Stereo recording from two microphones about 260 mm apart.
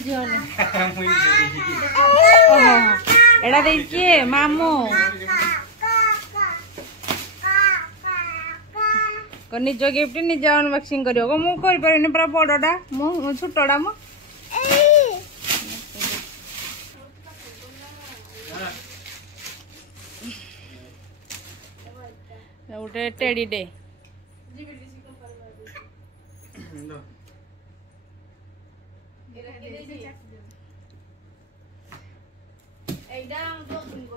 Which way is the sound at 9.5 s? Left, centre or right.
Centre.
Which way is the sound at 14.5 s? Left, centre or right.
Left.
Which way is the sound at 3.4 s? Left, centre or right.
Centre.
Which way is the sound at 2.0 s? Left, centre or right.
Left.